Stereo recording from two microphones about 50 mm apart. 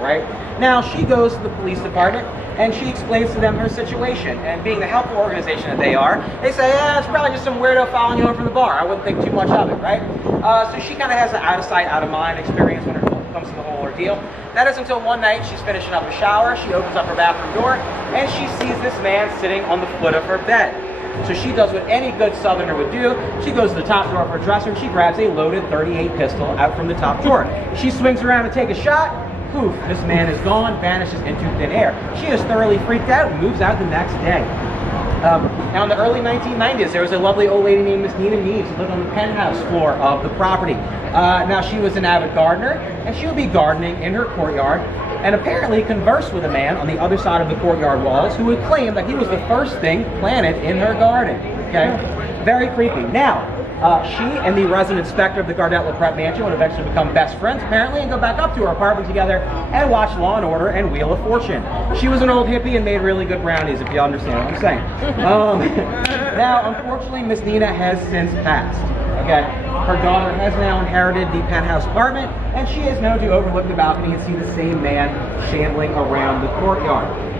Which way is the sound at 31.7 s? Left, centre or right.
Centre.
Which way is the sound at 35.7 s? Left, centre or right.
Right.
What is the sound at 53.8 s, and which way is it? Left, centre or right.
A man's voice, centre.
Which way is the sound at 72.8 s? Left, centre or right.
Right.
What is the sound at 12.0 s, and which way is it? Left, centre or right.
Speech, centre.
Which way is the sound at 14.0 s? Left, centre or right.
Centre.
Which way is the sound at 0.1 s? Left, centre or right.
Centre.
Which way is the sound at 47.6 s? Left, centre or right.
Left.